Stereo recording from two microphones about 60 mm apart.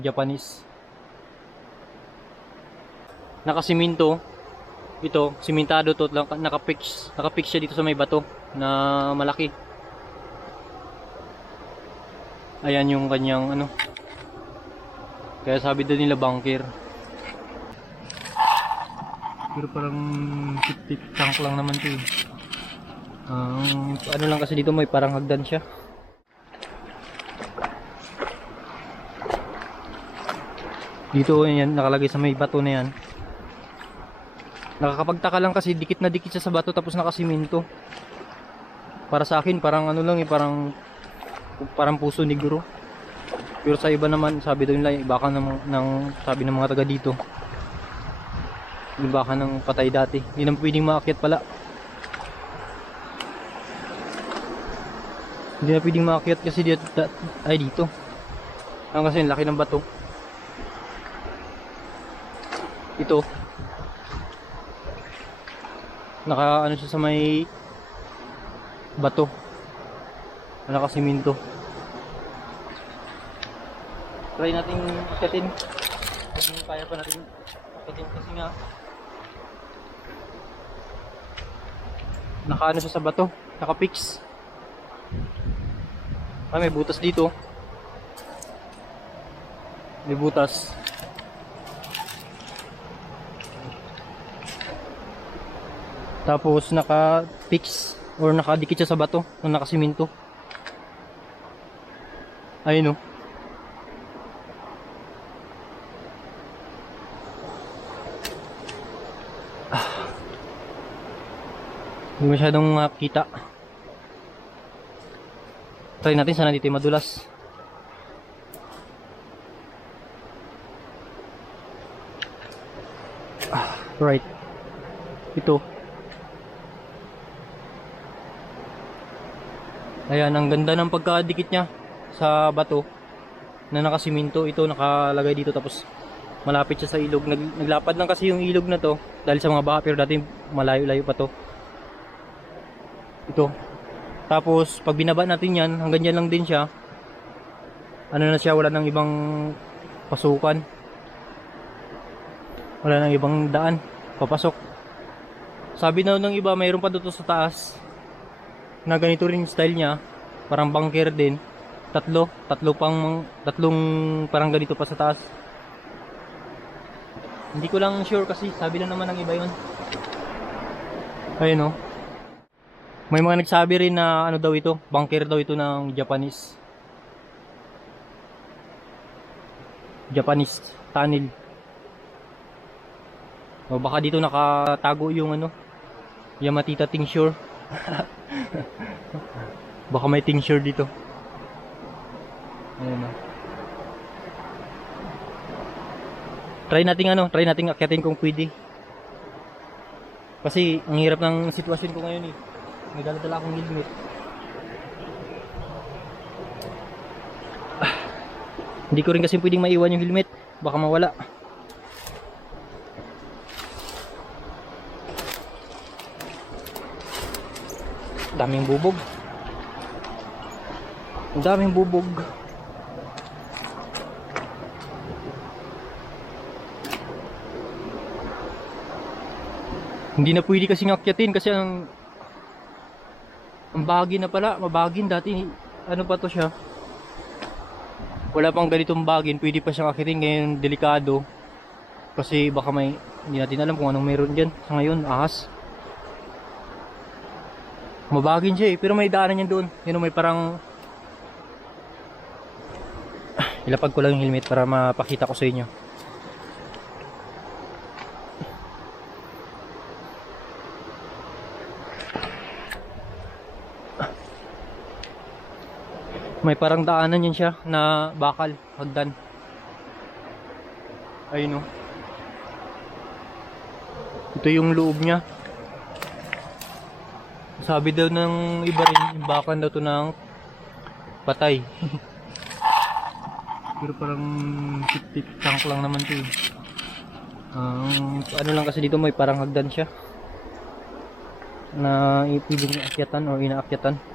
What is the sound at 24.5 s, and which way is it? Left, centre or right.
Speech, left.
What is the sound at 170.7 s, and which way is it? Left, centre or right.
Vehicle, centre.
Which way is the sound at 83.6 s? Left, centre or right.
Centre.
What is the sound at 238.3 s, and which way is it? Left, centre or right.
Speech, centre.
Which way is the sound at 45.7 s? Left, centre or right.
Left.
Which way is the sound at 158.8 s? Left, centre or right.
Right.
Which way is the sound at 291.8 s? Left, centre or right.
Left.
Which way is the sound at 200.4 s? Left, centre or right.
Centre.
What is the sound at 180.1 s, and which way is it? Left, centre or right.
Speech, right.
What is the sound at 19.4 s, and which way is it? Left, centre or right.
Speech, centre.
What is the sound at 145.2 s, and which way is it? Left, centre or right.
Speech, right.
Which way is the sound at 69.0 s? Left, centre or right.
Right.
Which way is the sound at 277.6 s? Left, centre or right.
Right.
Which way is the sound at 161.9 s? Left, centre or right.
Right.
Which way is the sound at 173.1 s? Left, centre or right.
Centre.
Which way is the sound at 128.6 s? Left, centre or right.
Centre.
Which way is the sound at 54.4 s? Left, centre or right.
Right.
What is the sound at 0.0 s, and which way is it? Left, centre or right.
Speech, centre.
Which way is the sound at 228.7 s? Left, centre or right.
Right.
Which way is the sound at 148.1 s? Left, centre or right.
Right.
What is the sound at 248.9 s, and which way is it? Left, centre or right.
Speech, right.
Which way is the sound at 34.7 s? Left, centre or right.
Centre.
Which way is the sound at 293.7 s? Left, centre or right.
Left.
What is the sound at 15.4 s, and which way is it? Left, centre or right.
A man's voice, centre.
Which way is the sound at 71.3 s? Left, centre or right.
Right.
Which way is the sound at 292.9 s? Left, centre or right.
Left.